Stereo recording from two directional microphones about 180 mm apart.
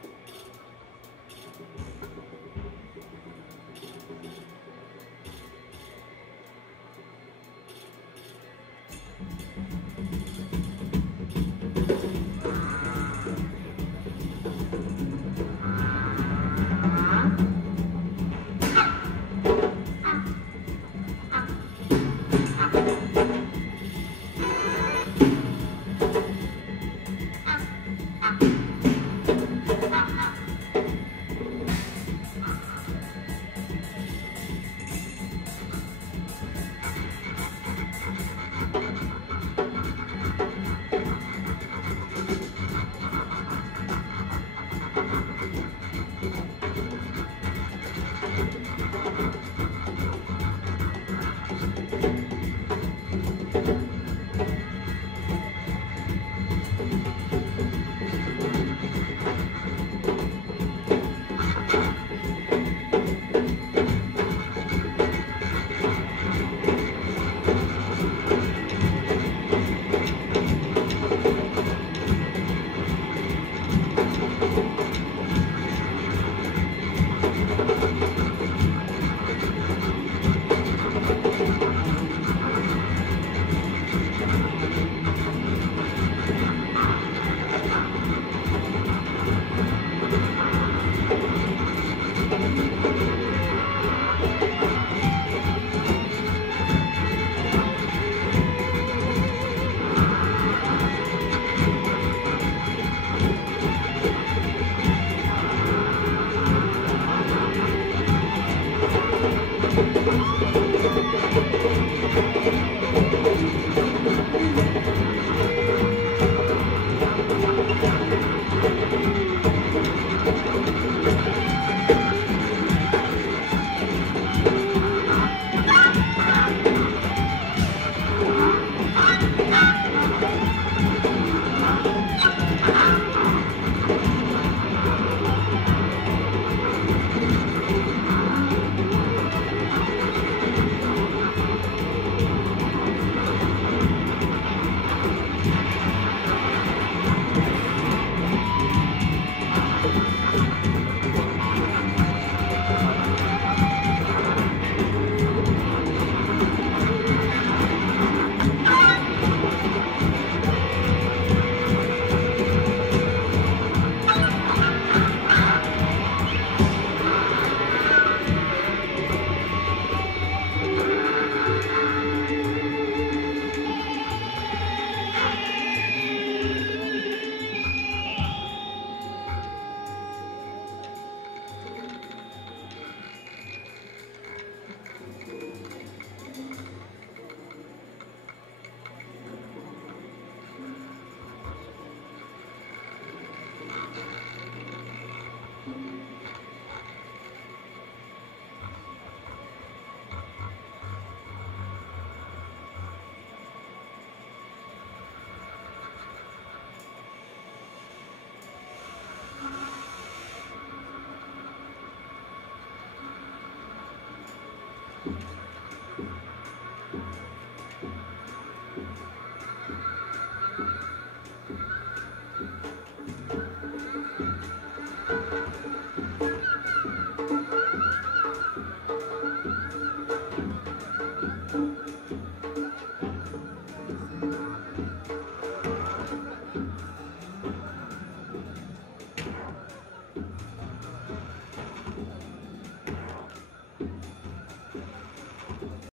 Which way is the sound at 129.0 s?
35° right (ahead or behind).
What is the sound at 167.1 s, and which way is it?
Music, 35° right (ahead or behind).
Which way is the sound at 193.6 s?
35° right (ahead or behind).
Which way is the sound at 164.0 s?
35° right (ahead or behind).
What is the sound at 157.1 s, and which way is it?
Music, 35° right (ahead or behind).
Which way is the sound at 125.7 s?
35° right (ahead or behind).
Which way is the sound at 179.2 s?
35° right (ahead or behind).